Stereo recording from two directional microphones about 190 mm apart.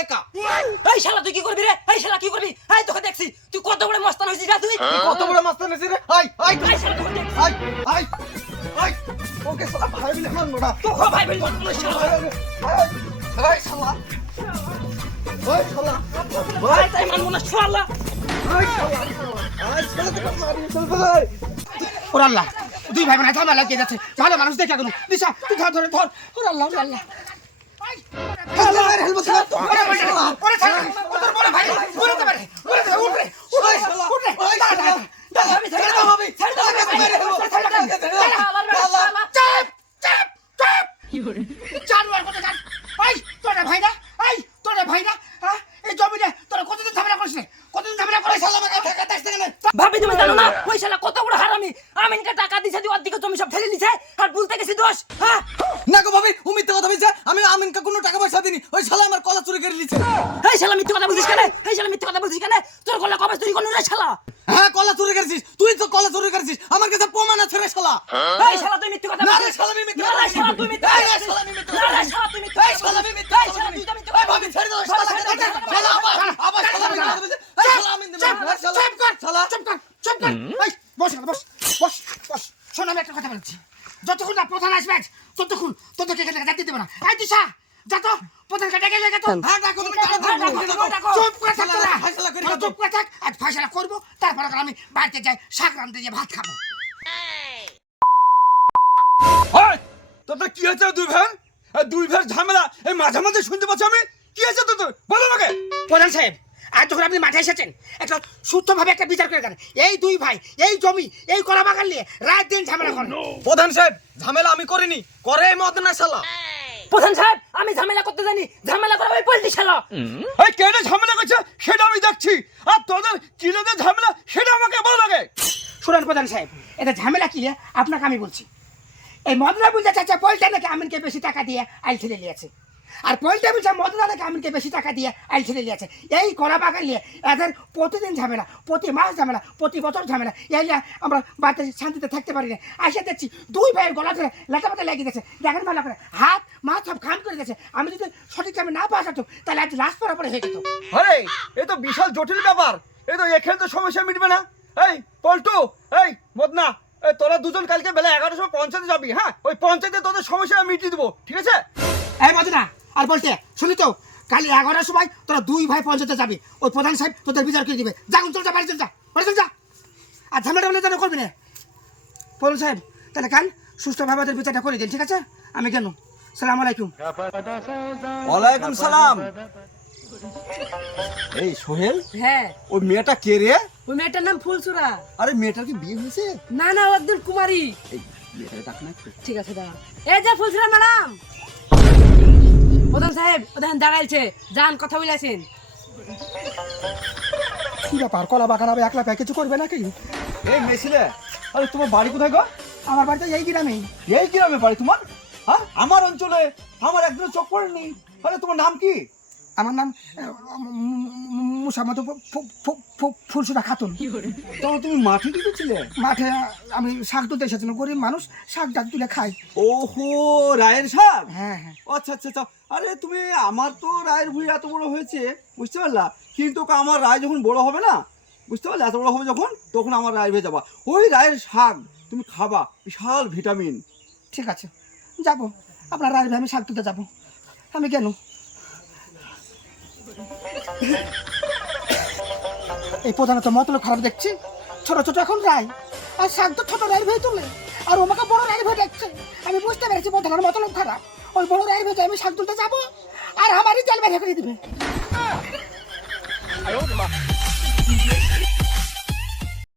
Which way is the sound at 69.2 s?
35° left (ahead or behind).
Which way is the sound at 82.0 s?
20° left (ahead or behind).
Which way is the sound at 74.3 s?
30° left (ahead or behind).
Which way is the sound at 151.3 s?
Centre (ahead or behind).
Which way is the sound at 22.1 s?
25° left (ahead or behind).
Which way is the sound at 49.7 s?
10° left (ahead or behind).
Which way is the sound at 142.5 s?
20° left (ahead or behind).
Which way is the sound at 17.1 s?
Centre (ahead or behind).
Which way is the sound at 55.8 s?
35° left (ahead or behind).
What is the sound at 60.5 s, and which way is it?
Speech, 10° left (ahead or behind).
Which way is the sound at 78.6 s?
25° left (ahead or behind).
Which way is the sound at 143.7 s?
5° right (ahead or behind).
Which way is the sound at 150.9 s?
20° left (ahead or behind).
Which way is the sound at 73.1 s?
10° left (ahead or behind).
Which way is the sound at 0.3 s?
Centre (ahead or behind).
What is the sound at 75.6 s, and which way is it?
Snicker, 30° left (ahead or behind).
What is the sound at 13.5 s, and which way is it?
Speech, 25° left (ahead or behind).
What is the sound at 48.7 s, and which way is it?
Speech, 40° left (ahead or behind).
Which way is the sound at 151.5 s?
25° left (ahead or behind).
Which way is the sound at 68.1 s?
Centre (ahead or behind).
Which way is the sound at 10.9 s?
25° left (ahead or behind).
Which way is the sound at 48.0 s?
20° left (ahead or behind).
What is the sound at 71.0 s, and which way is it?
Snicker, 30° left (ahead or behind).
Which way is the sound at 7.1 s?
Centre (ahead or behind).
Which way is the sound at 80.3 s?
Centre (ahead or behind).